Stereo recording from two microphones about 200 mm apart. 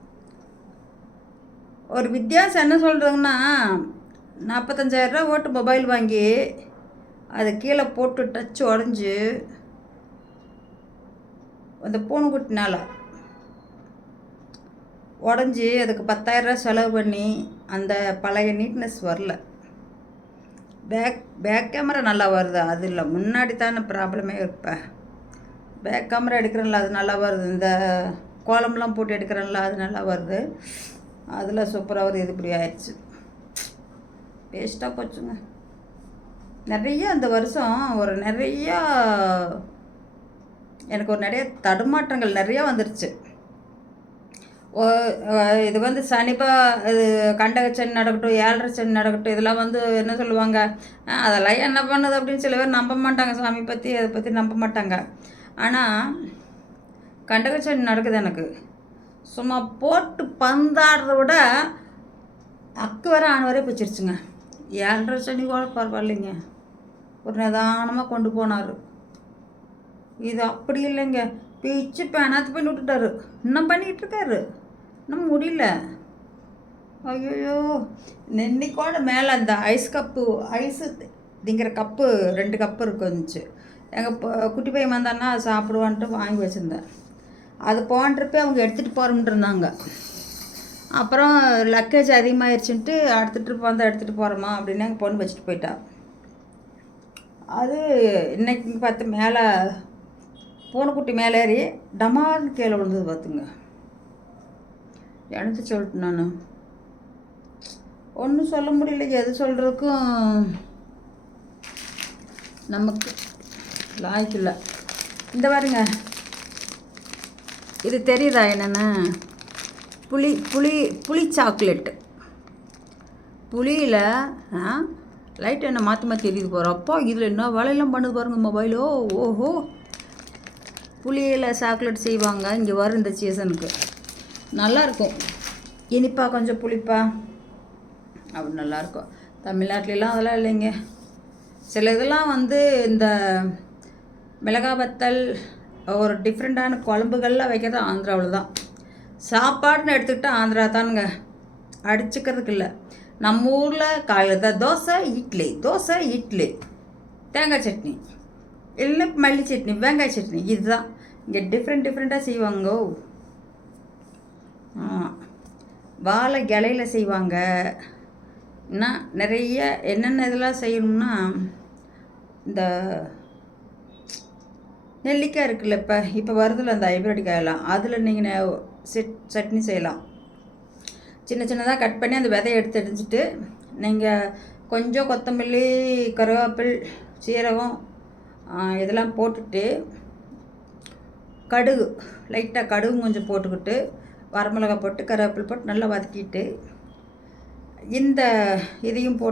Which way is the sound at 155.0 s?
5° left (ahead or behind).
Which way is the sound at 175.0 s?
Centre (ahead or behind).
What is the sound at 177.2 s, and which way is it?
Speech, 5° left (ahead or behind).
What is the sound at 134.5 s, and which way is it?
Speech, 35° left (ahead or behind).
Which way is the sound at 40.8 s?
5° left (ahead or behind).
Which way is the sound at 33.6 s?
5° left (ahead or behind).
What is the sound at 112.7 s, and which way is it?
Speech, 35° left (ahead or behind).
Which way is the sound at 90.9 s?
45° left (ahead or behind).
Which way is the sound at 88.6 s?
40° left (ahead or behind).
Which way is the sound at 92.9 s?
25° left (ahead or behind).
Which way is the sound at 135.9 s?
20° left (ahead or behind).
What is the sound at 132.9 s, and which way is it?
Speech, centre (ahead or behind).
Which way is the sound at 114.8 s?
10° left (ahead or behind).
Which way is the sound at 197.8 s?
5° left (ahead or behind).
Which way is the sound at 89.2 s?
60° left (ahead or behind).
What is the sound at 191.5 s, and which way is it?
Speech, 5° left (ahead or behind).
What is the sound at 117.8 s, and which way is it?
Speech, 5° right (ahead or behind).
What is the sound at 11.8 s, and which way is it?
A man's voice, 5° left (ahead or behind).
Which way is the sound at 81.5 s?
Centre (ahead or behind).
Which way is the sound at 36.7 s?
10° left (ahead or behind).